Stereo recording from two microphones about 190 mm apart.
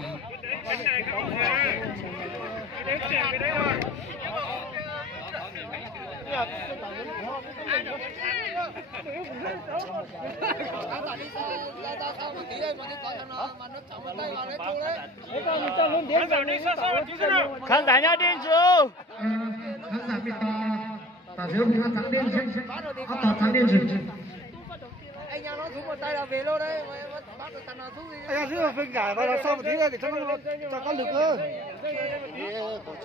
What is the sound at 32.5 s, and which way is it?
A man's voice, 20° right (ahead or behind).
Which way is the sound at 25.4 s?
10° right (ahead or behind).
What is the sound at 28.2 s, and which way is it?
A man's voice, 5° right (ahead or behind).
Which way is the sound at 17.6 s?
20° left (ahead or behind).